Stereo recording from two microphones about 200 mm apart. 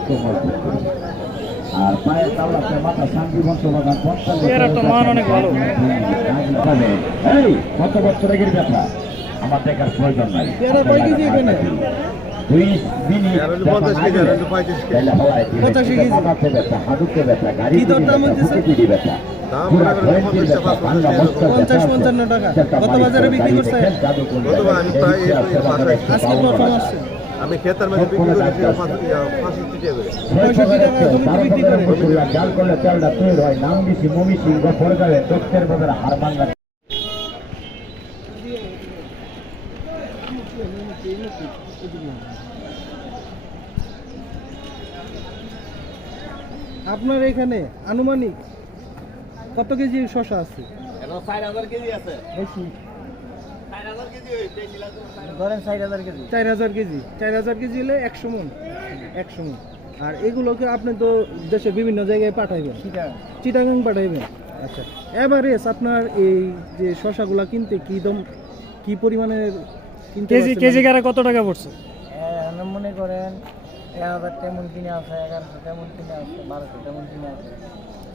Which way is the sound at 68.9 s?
60° right (ahead or behind).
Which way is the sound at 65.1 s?
60° right (ahead or behind).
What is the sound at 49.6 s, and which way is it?
Speech, 60° right (ahead or behind).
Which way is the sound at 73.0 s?
10° right (ahead or behind).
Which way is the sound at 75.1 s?
15° right (ahead or behind).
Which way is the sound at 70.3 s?
45° right (ahead or behind).